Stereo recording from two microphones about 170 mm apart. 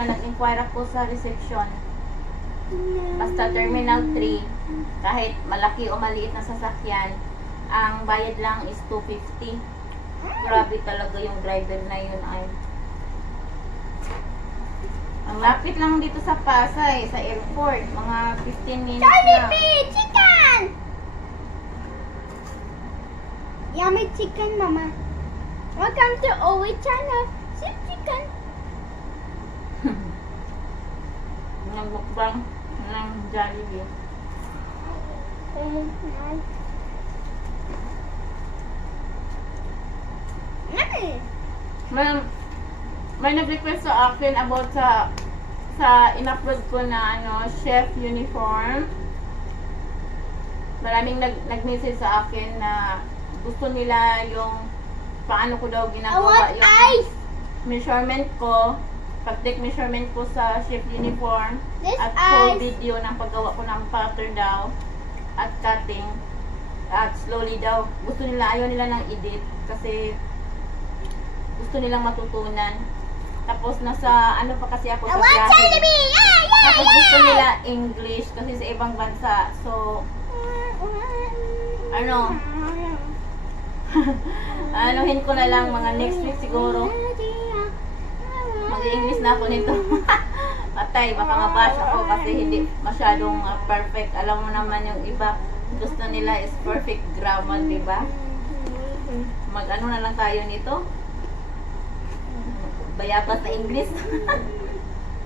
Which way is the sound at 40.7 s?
20° right (ahead or behind).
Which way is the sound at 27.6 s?
25° right (ahead or behind).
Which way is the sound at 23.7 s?
25° right (ahead or behind).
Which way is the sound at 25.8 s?
30° right (ahead or behind).